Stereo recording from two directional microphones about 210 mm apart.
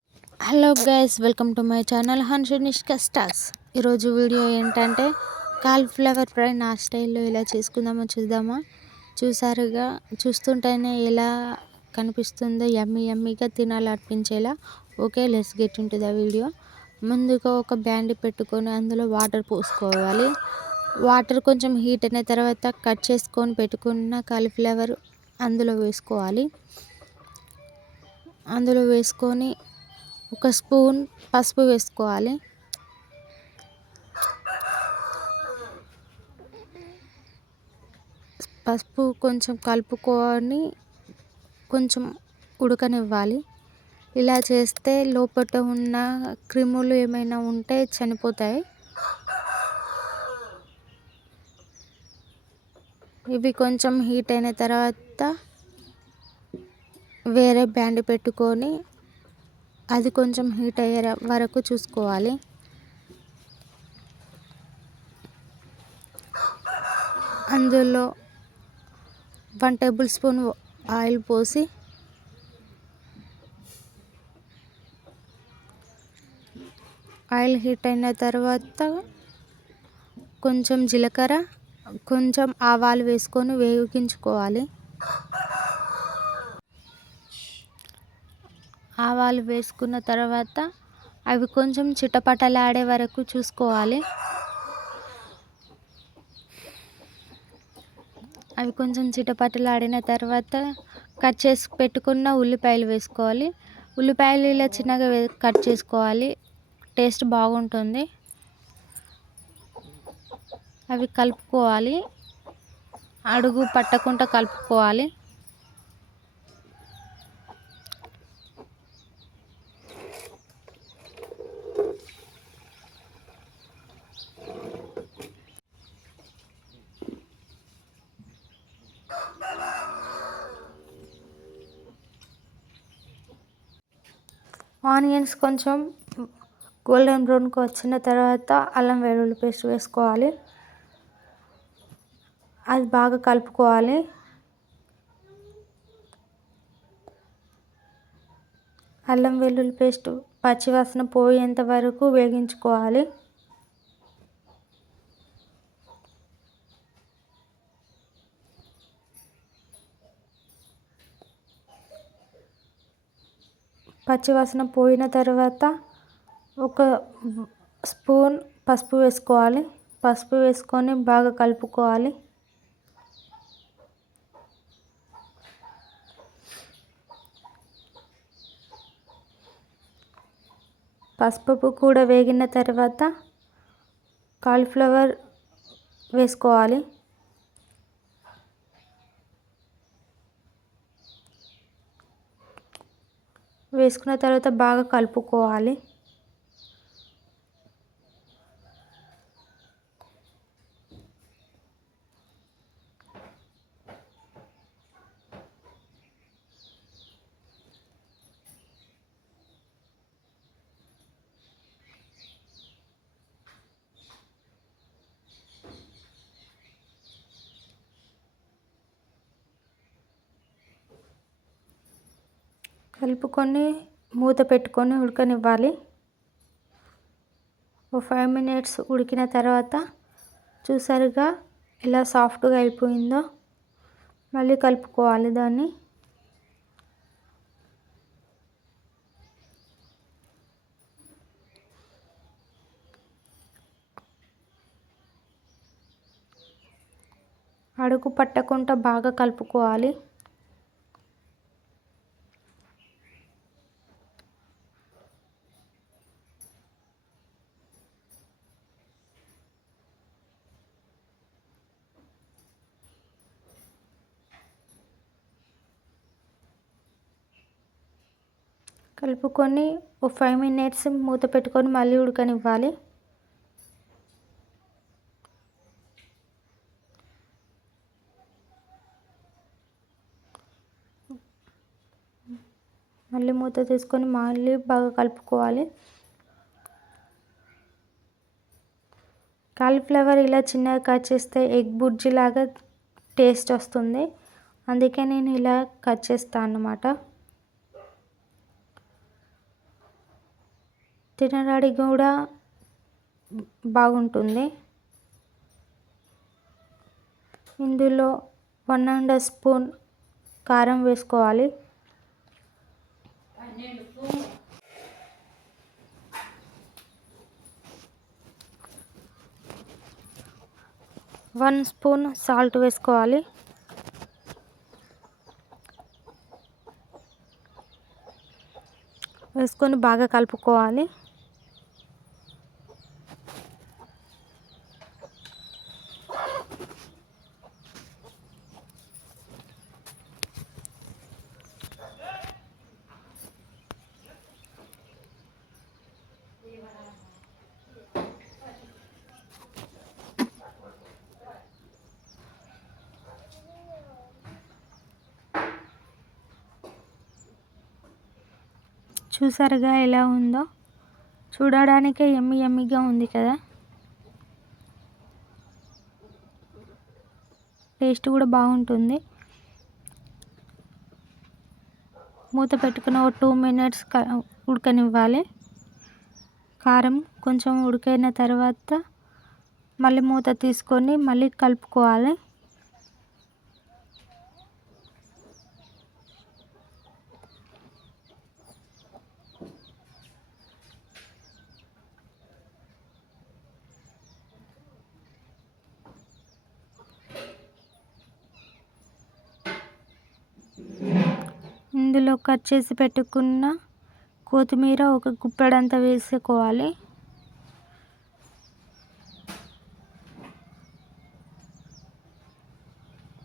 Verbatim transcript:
Hello guys, welcome to my channel హన్షనిష్క stocks. ఈరోజు video ఏంటంటే cauliflower fry నా స్టైల్లో ఎలా చేసుకుందామో చూద్దామా. చూసారుగా, చూస్తుంటేనే ఎలా కనిపిస్తుందో, యమ్మీ యమ్మీగా తినాలనిపించేలా. Okay, let's get into the video. ముందుగా ఒక బ్యాండ్ పెట్టుకొని అందులో వాటర్ పోసుకోవాలి. వాటర్ కొంచెం హీట్ అయిన తర్వాత కట్ చేసుకొని పెట్టుకున్న కాలీఫ్లవర్ అందులో వేసుకోవాలి. అందులో వేసుకొని ఒక స్పూన్ పసుపు వేసుకోవాలి. పసుపు కొంచెం కలుపుకొని కొంచెం ఉడకనివ్వాలి. ఇలా చేస్తే లోపల ఉన్న క్రిములు ఏమైనా ఉంటే చనిపోతాయి. ఇవి కొంచెం హీట్ అయిన తర్వాత వేరే బ్యాండ్ పెట్టుకొని అది కొంచెం హీట్ అయ్యే వరకు చూసుకోవాలి. అందులో వన్ టేబుల్ స్పూన్ ఆయిల్ పోసి ఆయిల్ హీట్ అయిన తర్వాత కొంచెం జీలకర్ర, కొంచెం ఆవాలు వేసుకొని వేగించుకోవాలి. ఆవాలు వేసుకున్న తర్వాత అవి కొంచెం చిటపటలాడే వరకు చూసుకోవాలి. అవి కొంచెం చిటపటలాడిన తర్వాత కట్ చేసి పెట్టుకున్న ఉల్లిపాయలు వేసుకోవాలి. ఉల్లిపాయలు ఇలా చిన్నగా కట్ చేసుకోవాలి, టేస్ట్ బాగుంటుంది. అవి కలుపుకోవాలి, అడుగు పట్టకుండా కలుపుకోవాలి. ఆనియన్స్ కొంచెం గోల్డెన్ బ్రౌన్కి వచ్చిన తర్వాత అల్లం వెల్లుల్లి పేస్ట్ వేసుకోవాలి. అది బాగా కలుపుకోవాలి. అల్లం వెల్లుల్లి పేస్ట్ పచ్చివాసన పోయేంత వరకు వేగించుకోవాలి. పచ్చివాసన పోయిన తర్వాత ఒక స్పూన్ పసుపు వేసుకోవాలి. పసుపు వేసుకొని బాగా కలుపుకోవాలి. పసుపు కూడా వేగిన తర్వాత కాలీఫ్లవర్ వేసుకోవాలి. వేసుకున్న తర్వాత బాగా కలుపుకోవాలి. కలుపుకొని మూత పెట్టుకొని ఉడకనివ్వాలి. ఒక ఫైవ్ మినిట్స్ ఉడికిన తర్వాత చూసారుగా ఎలా సాఫ్ట్గా అయిపోయిందో. మళ్ళీ కలుపుకోవాలి దాన్ని. అడుగు పట్టకుండా బాగా కలుపుకోవాలి. కలుపుకొని ఒక ఫైవ్ మినిట్స్ మూత పెట్టుకొని మళ్ళీ ఉడకనివ్వాలి. మళ్ళీ మూత తీసుకొని మళ్ళీ బాగా కలుపుకోవాలి. కాలీఫ్లవర్ ఇలా చిన్నగా కట్ చేస్తే ఎగ్ బుర్జీ లాగా టేస్ట్ వస్తుంది. అందుకే నేను ఇలా కట్ చేస్తాను అన్నమాట. తినడానికి కూడా బాగుంటుంది. ఇందులో వన్ అండ్ హాఫ్ స్పూన్ కారం వేసుకోవాలి. వన్ స్పూన్ సాల్ట్ వేసుకోవాలి. వేసుకొని బాగా కలుపుకోవాలి. చూసారుగా ఎలా ఉందో. చూడడానికే యమ్మీ యమ్మీగా ఉంది కదా. టేస్ట్ కూడా బాగుంటుంది. మూత పెట్టుకుని ఒక టూ మినిట్స్ ఉడకనివ్వాలి. కారం కొంచెం ఉడికైన తర్వాత మళ్ళీ మూత తీసుకొని మళ్ళీ కలుపుకోవాలి. ఇందులో కట్ చేసి పెట్టుకున్న కొత్తిమీర ఒక గుప్పెడంతా వేసుకోవాలి.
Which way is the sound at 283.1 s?
5° right (ahead or behind).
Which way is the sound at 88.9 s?
15° right (ahead or behind).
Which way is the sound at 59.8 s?
10° right (ahead or behind).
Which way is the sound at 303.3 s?
5° right (ahead or behind).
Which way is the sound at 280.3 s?
5° right (ahead or behind).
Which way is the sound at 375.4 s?
25° left (ahead or behind).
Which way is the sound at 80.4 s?
5° right (ahead or behind).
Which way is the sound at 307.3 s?
10° right (ahead or behind).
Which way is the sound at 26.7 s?
10° right (ahead or behind).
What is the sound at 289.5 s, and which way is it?
Speech, 10° right (ahead or behind).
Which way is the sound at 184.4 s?
15° right (ahead or behind).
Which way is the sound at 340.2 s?
40° left (ahead or behind).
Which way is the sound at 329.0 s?
10° right (ahead or behind).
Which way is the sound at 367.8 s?
5° right (ahead or behind).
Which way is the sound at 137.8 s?
10° right (ahead or behind).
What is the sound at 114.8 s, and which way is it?
Speech, 15° right (ahead or behind).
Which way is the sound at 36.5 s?
55° right (ahead or behind).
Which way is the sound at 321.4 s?
5° right (ahead or behind).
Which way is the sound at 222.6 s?
5° right (ahead or behind).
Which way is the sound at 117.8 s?
20° right (ahead or behind).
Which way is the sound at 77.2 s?
10° right (ahead or behind).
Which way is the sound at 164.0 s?
10° right (ahead or behind).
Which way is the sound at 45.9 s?
10° right (ahead or behind).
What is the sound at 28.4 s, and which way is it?
Speech, 15° right (ahead or behind).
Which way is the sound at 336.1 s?
25° left (ahead or behind).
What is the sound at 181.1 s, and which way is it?
A woman's voice, 10° right (ahead or behind).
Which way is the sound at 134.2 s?
15° right (ahead or behind).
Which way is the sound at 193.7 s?
5° right (ahead or behind).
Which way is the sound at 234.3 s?
10° right (ahead or behind).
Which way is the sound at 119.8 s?
Centre (ahead or behind).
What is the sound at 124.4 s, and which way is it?
Roaring cats, centre (ahead or behind).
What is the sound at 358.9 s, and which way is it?
Speech, 10° right (ahead or behind).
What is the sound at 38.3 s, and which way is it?
Speech, 10° right (ahead or behind).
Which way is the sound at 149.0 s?
10° right (ahead or behind).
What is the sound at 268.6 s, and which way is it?
Speech, 5° right (ahead or behind).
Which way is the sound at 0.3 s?
20° right (ahead or behind).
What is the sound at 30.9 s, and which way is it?
Speech, 10° right (ahead or behind).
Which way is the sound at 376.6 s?
5° right (ahead or behind).